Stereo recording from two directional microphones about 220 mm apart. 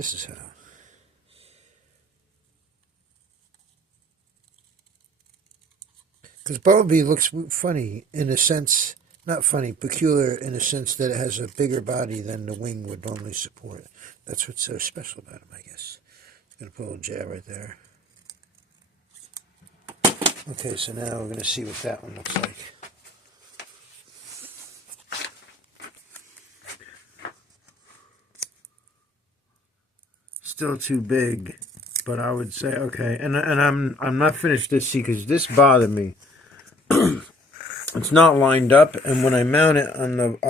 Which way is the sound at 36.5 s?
5° left (ahead or behind).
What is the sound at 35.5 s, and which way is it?
Speech, 5° left (ahead or behind).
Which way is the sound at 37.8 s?
5° left (ahead or behind).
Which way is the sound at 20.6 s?
25° right (ahead or behind).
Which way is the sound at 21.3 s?
Centre (ahead or behind).